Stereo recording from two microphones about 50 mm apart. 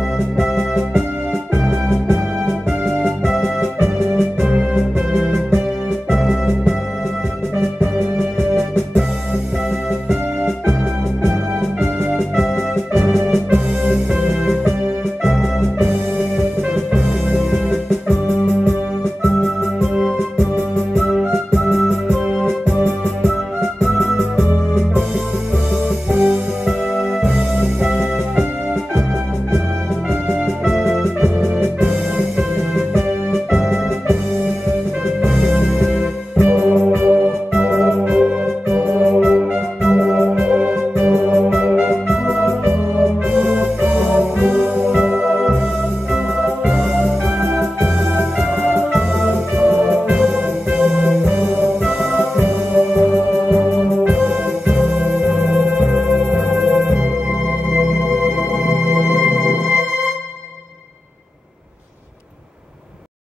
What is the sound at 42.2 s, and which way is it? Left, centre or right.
Music, centre.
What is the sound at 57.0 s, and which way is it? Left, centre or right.
Music, right.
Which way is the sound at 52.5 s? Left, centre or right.
Right.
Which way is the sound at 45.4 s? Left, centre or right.
Centre.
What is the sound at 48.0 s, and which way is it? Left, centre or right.
Music, right.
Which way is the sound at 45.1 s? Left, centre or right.
Right.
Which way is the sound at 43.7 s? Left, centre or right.
Right.